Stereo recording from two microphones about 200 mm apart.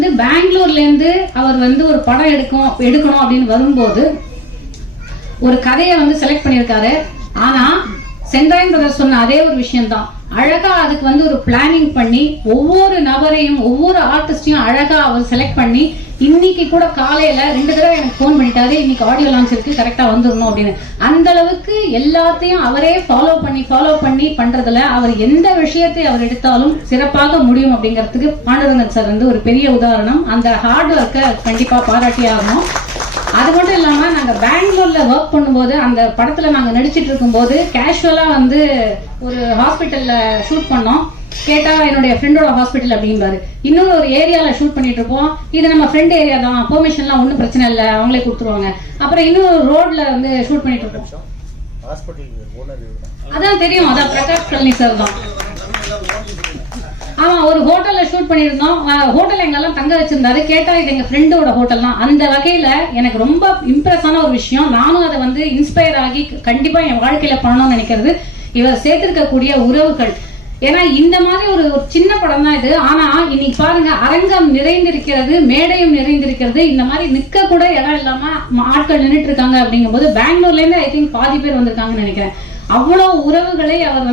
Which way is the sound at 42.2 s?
55° left (ahead or behind).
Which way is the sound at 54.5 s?
55° left (ahead or behind).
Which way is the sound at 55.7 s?
35° right (ahead or behind).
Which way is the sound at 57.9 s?
55° left (ahead or behind).